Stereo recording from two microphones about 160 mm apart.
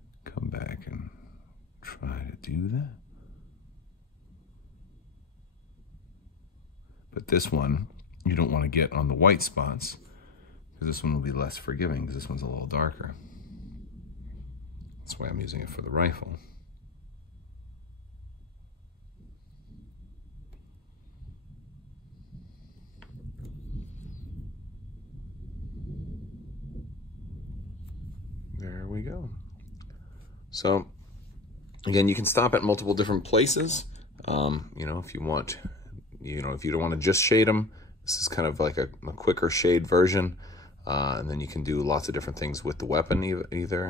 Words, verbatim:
come back and try to do that. But this one, you don't want to get on the white spots, because this one will be less forgiving, because this one's a little darker. That's why I'm using it for the rifle. There we go. So, again, you can stop at multiple different places. Um, you know, if you want, you know, if you don't want to just shade them, this is kind of like a, a quicker shade version. Uh, and then you can do lots of different things with the weapon either.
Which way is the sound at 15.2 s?
60° right (ahead or behind).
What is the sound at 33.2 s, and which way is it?
Speech, 40° left (ahead or behind).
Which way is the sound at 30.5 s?
25° left (ahead or behind).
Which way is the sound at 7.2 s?
70° left (ahead or behind).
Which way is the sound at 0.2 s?
75° left (ahead or behind).